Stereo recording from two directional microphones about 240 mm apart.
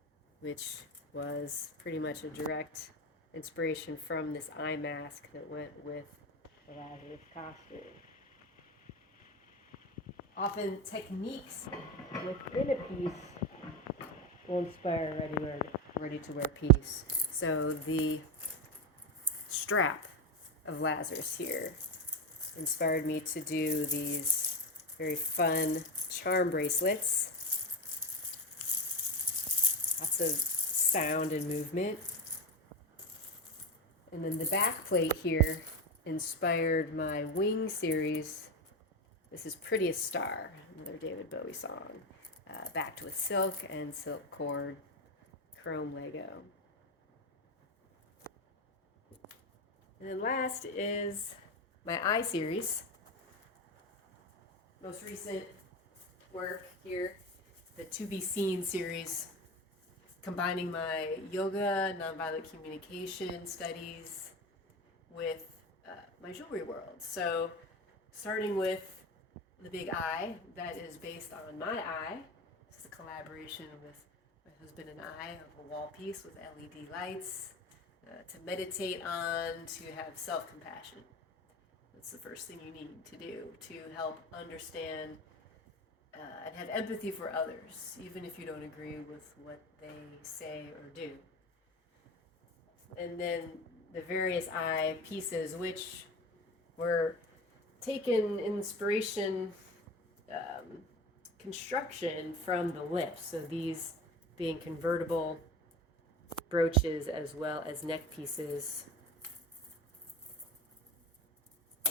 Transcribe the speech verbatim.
which was pretty much a direct inspiration from this eye mask that went with the Lazarus costume. Often techniques within a piece will inspire a ready-wear, ready-to-wear piece. So the strap of Lazarus here inspired me to do these very fun charm bracelets. Lots of sound and movement. And then the back plate here inspired my Wing series. This is Prettiest Star, another David Bowie song. Uh, backed with silk and silk cord chrome Lego. And then last is my I series. Most recent work here, the To Be Seen series, combining my yoga, nonviolent communication studies with uh, my jewelry world. So starting with the big eye that is based on my eye. This is a collaboration with my husband and I of a wall piece with L E D lights uh, to meditate on, to have self-compassion. That's the first thing you need to do to help understand uh, and have empathy for others, even if you don't agree with what they say or do. And then the various eye pieces, which were taken inspiration um, construction from the lips. So these being convertible brooches as well as neck pieces.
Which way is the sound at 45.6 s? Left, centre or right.
Left.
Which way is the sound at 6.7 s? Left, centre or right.
Left.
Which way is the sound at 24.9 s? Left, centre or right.
Left.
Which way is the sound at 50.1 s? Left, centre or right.
Left.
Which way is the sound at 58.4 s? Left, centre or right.
Centre.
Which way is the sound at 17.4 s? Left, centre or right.
Left.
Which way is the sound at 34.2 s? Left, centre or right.
Left.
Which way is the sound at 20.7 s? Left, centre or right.
Left.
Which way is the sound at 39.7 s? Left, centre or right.
Left.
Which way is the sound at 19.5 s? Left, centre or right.
Left.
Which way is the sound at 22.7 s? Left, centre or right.
Left.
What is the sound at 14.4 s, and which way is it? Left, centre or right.
Speech, left.